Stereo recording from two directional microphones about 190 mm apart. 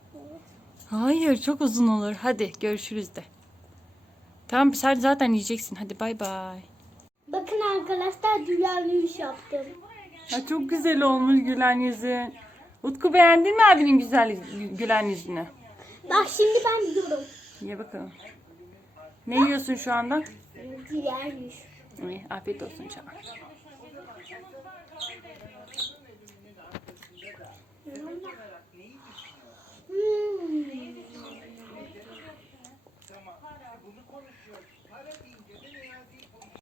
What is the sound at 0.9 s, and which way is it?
A woman's voice, 5° right (ahead or behind).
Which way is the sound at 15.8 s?
5° left (ahead or behind).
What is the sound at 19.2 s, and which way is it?
A woman's voice, 10° right (ahead or behind).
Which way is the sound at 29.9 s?
10° right (ahead or behind).